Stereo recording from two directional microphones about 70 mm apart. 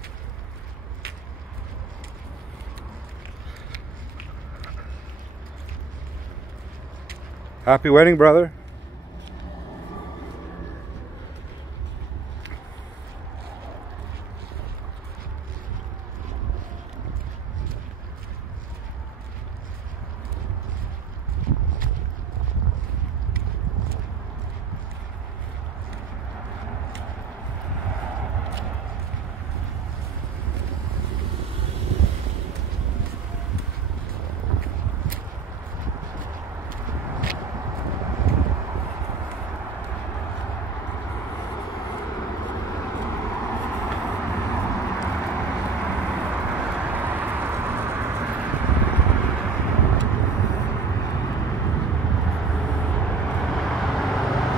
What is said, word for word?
Happy wedding, brother.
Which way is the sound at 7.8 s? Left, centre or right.
Left.